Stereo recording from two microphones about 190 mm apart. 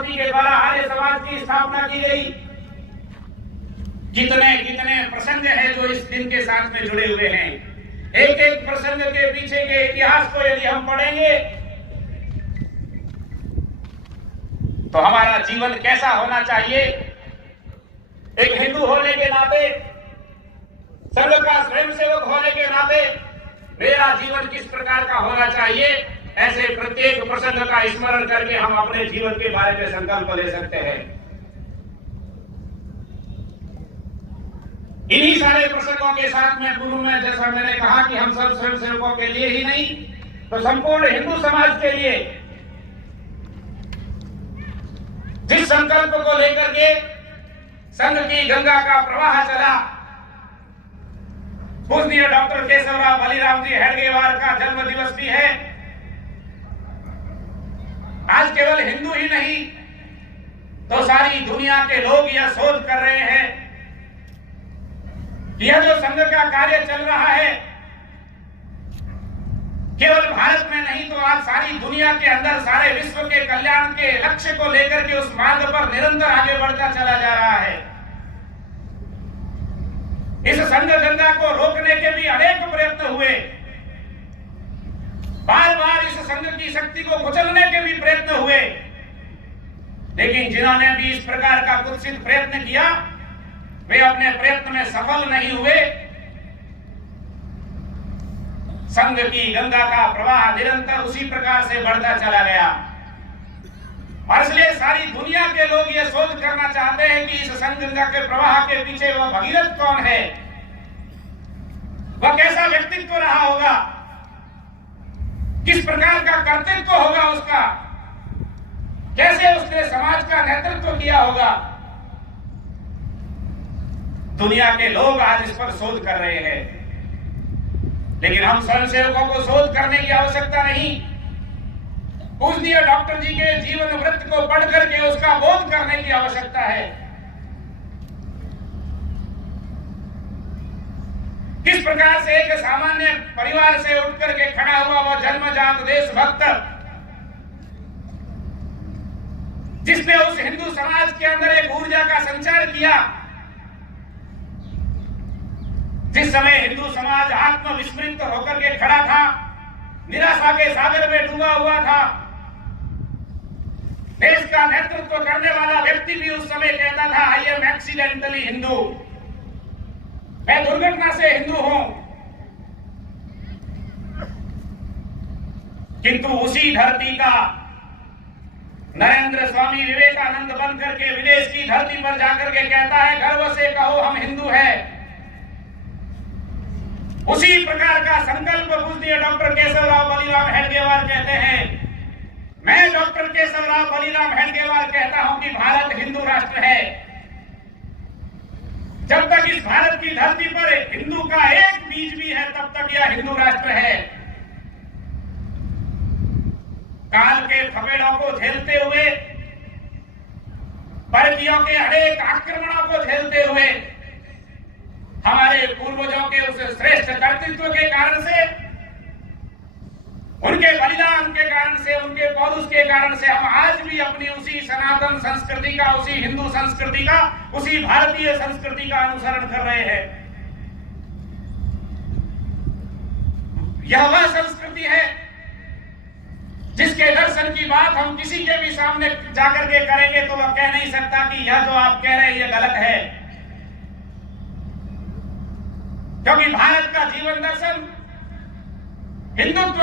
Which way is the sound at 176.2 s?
50° left (ahead or behind).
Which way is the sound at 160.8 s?
50° left (ahead or behind).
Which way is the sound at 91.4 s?
50° left (ahead or behind).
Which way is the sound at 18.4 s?
15° right (ahead or behind).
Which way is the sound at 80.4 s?
50° left (ahead or behind).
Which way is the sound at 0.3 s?
5° left (ahead or behind).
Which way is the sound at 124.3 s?
50° left (ahead or behind).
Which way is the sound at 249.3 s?
50° left (ahead or behind).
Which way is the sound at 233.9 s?
55° left (ahead or behind).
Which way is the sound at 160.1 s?
50° left (ahead or behind).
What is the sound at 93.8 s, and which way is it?
A man's voice, 50° left (ahead or behind).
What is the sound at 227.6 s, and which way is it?
A man's voice, 50° left (ahead or behind).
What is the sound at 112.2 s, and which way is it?
A man's voice, 50° left (ahead or behind).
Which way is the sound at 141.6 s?
50° left (ahead or behind).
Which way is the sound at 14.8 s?
Centre (ahead or behind).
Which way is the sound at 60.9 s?
50° left (ahead or behind).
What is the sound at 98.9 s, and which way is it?
A man's voice, 50° left (ahead or behind).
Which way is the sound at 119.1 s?
50° left (ahead or behind).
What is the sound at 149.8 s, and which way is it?
A man's voice, 50° left (ahead or behind).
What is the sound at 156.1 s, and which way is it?
A man's voice, 50° left (ahead or behind).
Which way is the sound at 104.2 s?
50° left (ahead or behind).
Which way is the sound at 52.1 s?
50° left (ahead or behind).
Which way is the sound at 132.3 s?
55° left (ahead or behind).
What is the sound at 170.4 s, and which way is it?
A man's voice, 50° left (ahead or behind).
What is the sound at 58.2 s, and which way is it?
A man's voice, 50° left (ahead or behind).